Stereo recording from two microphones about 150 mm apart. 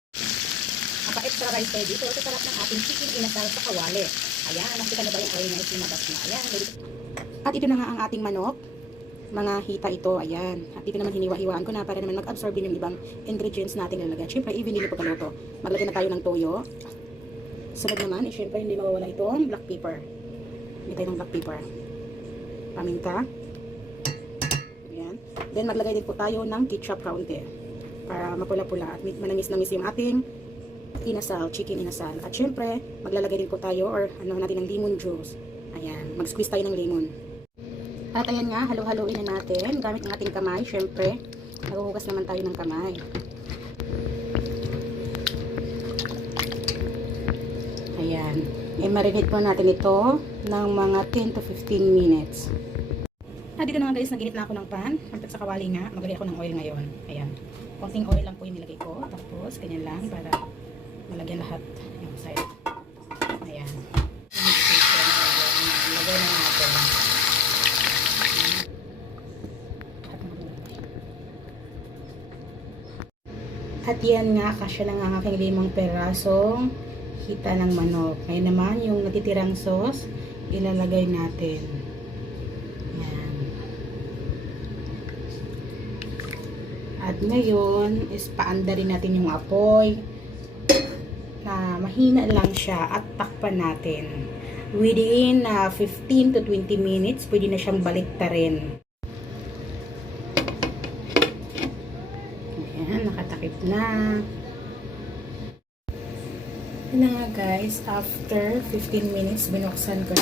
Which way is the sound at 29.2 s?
15° left (ahead or behind).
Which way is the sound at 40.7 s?
25° right (ahead or behind).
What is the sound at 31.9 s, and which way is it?
Speech, 15° right (ahead or behind).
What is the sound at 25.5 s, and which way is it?
A woman's voice, 20° left (ahead or behind).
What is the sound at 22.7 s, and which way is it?
A woman's voice, 15° left (ahead or behind).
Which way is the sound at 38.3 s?
25° right (ahead or behind).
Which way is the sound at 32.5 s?
15° left (ahead or behind).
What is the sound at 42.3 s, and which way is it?
Speech, 10° right (ahead or behind).